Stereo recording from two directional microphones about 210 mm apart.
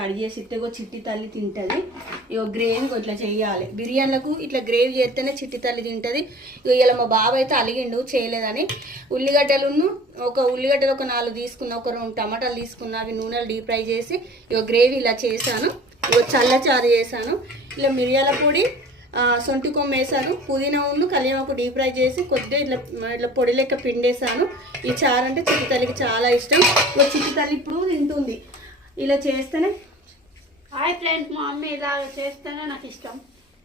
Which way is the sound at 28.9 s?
5° right (ahead or behind).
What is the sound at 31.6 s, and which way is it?
A woman's voice, 15° right (ahead or behind).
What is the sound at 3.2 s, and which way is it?
A woman's voice, 35° right (ahead or behind).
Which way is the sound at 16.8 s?
60° right (ahead or behind).